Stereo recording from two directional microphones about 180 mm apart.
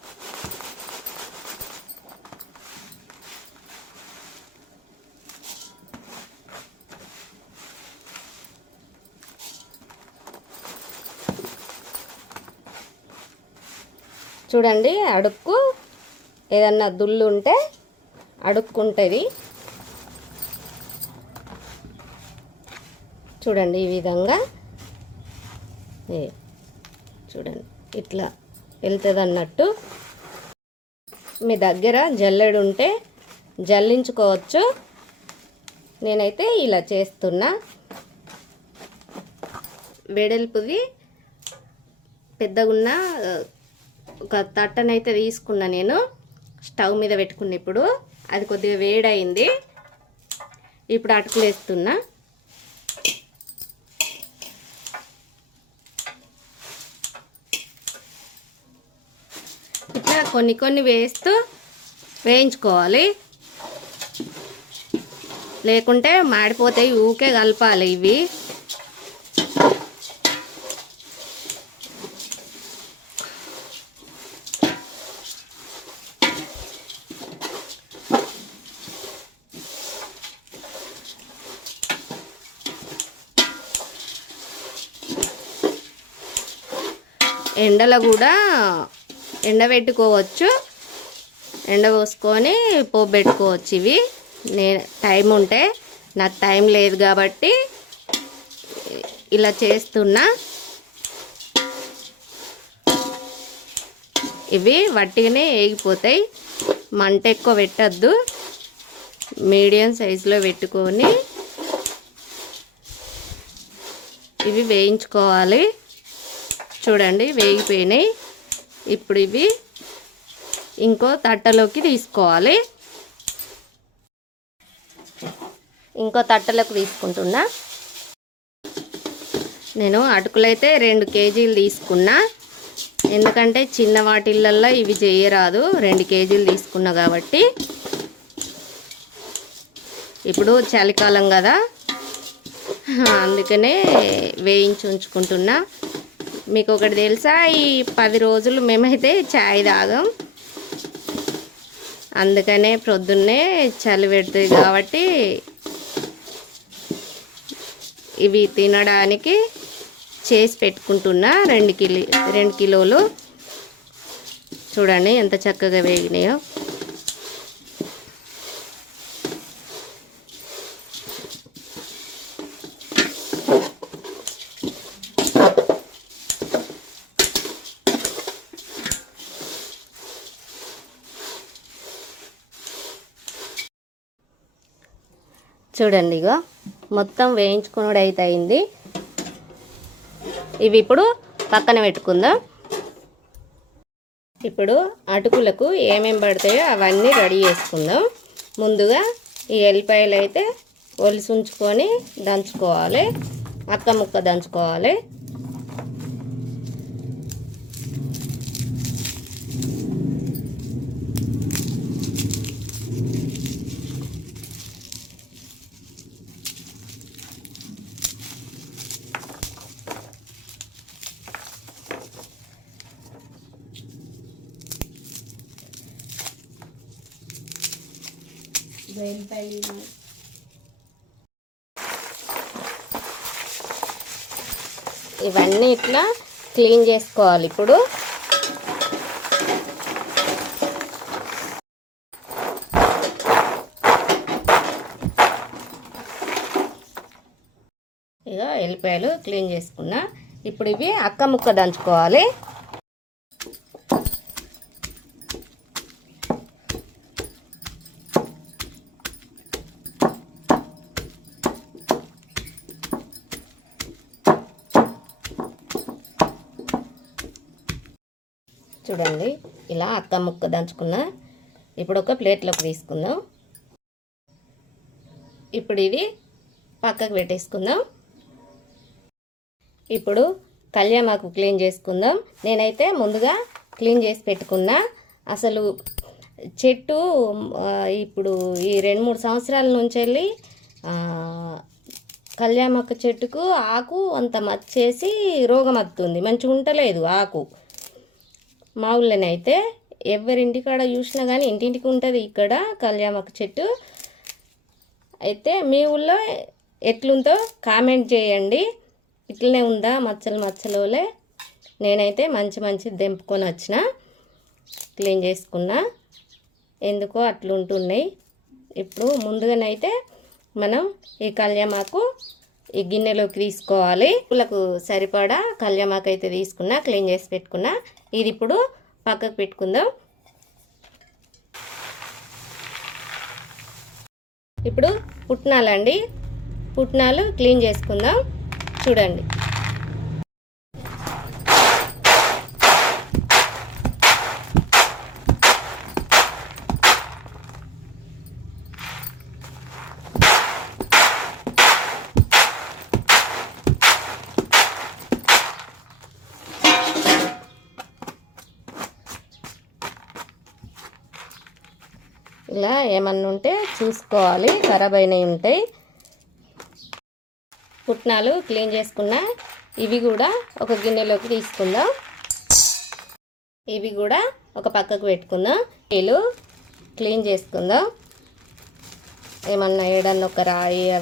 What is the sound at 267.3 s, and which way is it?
Typing, 10° right (ahead or behind).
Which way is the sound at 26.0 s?
30° left (ahead or behind).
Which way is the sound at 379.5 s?
20° left (ahead or behind).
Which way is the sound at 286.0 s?
30° left (ahead or behind).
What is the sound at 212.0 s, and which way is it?
Patter, 5° right (ahead or behind).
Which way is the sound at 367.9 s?
35° left (ahead or behind).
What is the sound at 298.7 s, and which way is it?
Speech, 30° left (ahead or behind).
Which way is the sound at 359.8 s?
20° right (ahead or behind).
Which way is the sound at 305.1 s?
30° left (ahead or behind).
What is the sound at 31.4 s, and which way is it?
A woman's voice, 30° left (ahead or behind).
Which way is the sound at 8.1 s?
10° left (ahead or behind).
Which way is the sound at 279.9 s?
30° left (ahead or behind).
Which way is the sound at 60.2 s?
55° left (ahead or behind).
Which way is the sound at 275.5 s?
35° left (ahead or behind).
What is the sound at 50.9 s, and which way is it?
Speech, 65° left (ahead or behind).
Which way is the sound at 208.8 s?
5° right (ahead or behind).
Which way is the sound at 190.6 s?
5° right (ahead or behind).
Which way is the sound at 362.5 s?
25° left (ahead or behind).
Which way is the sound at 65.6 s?
60° left (ahead or behind).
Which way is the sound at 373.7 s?
35° left (ahead or behind).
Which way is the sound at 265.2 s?
10° right (ahead or behind).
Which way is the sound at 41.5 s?
45° right (ahead or behind).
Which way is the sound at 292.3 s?
35° left (ahead or behind).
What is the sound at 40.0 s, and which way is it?
A woman's voice, 50° left (ahead or behind).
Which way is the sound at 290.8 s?
35° left (ahead or behind).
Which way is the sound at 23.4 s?
25° left (ahead or behind).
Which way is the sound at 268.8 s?
30° left (ahead or behind).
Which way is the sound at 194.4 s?
35° left (ahead or behind).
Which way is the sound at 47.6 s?
70° left (ahead or behind).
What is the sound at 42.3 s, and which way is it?
A woman's voice, 55° left (ahead or behind).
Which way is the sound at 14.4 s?
25° left (ahead or behind).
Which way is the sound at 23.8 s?
30° left (ahead or behind).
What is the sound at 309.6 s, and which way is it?
Speech, 35° left (ahead or behind).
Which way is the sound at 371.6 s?
Centre (ahead or behind).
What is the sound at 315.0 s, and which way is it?
Speech, 35° left (ahead or behind).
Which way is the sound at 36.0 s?
25° left (ahead or behind).